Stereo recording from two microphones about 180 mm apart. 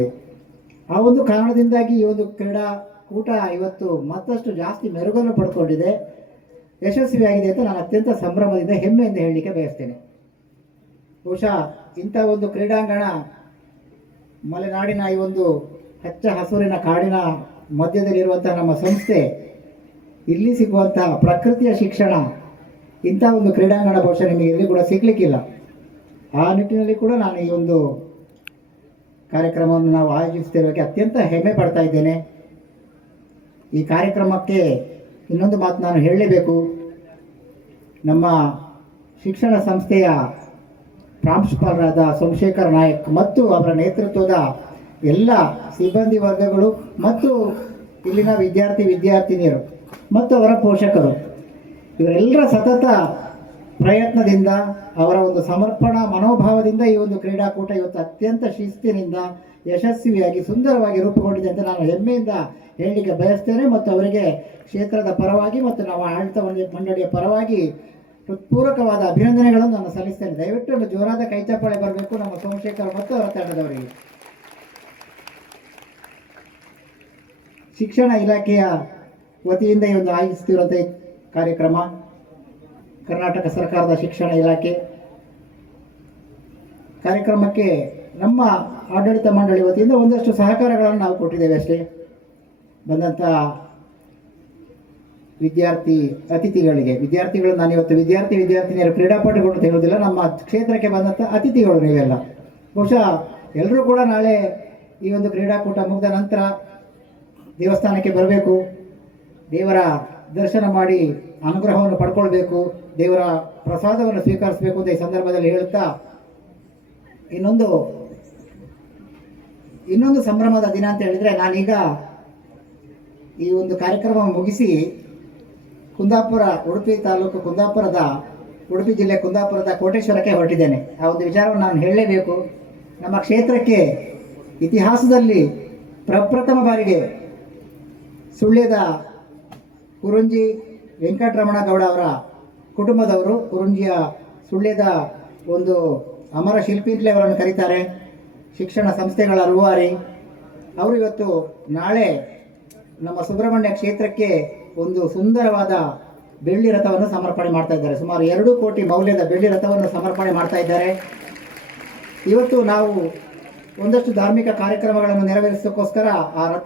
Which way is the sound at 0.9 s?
50° left (ahead or behind).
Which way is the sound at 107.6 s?
50° left (ahead or behind).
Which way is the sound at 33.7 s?
50° left (ahead or behind).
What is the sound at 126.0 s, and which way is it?
Speech, 55° left (ahead or behind).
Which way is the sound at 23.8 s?
50° left (ahead or behind).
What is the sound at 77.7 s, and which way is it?
Speech, 50° left (ahead or behind).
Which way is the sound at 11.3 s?
50° left (ahead or behind).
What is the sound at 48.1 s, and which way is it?
Speech, 55° left (ahead or behind).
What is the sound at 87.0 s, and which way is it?
Speech, 50° left (ahead or behind).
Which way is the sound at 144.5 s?
55° left (ahead or behind).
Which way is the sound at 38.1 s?
50° left (ahead or behind).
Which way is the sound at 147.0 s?
55° left (ahead or behind).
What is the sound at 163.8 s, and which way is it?
Speech, 50° left (ahead or behind).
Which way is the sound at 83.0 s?
50° left (ahead or behind).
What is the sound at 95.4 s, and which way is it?
Speech, 50° left (ahead or behind).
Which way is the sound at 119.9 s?
55° left (ahead or behind).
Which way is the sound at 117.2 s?
55° left (ahead or behind).